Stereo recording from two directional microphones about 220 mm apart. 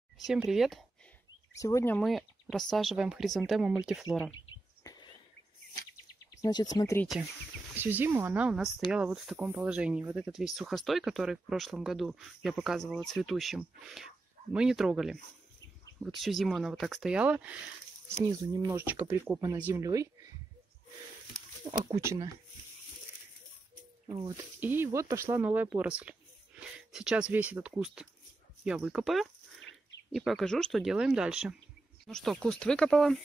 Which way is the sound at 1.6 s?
15° left (ahead or behind).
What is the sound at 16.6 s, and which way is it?
Speech, centre (ahead or behind).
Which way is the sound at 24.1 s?
15° right (ahead or behind).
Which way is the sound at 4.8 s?
20° left (ahead or behind).